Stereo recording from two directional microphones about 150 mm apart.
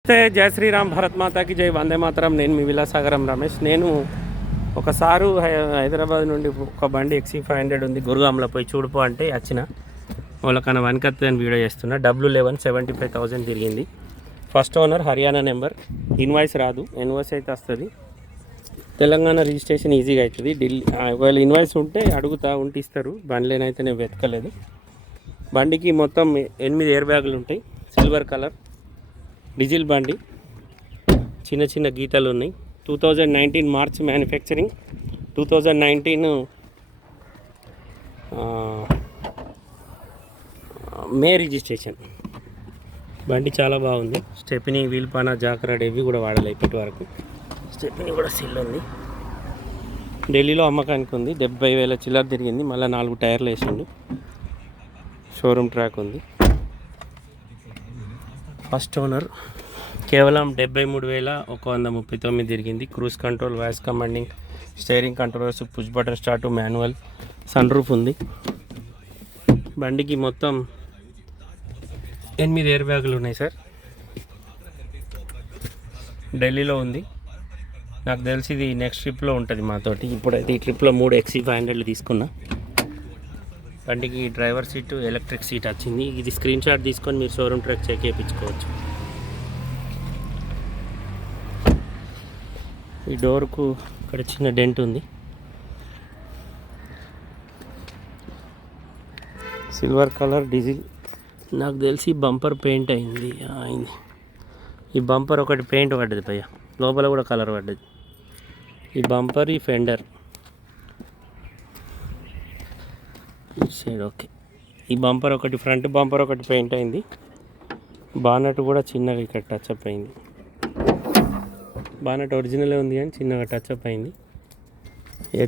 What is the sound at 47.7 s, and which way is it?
Speech, 15° right (ahead or behind).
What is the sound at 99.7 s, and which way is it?
Speech, 25° right (ahead or behind).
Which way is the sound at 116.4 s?
35° right (ahead or behind).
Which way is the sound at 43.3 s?
55° right (ahead or behind).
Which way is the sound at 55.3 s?
25° right (ahead or behind).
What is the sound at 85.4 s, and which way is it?
Speech, 40° right (ahead or behind).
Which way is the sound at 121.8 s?
75° right (ahead or behind).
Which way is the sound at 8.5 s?
10° right (ahead or behind).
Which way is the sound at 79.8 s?
35° right (ahead or behind).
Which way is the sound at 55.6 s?
35° right (ahead or behind).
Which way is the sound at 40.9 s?
25° right (ahead or behind).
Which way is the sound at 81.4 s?
50° right (ahead or behind).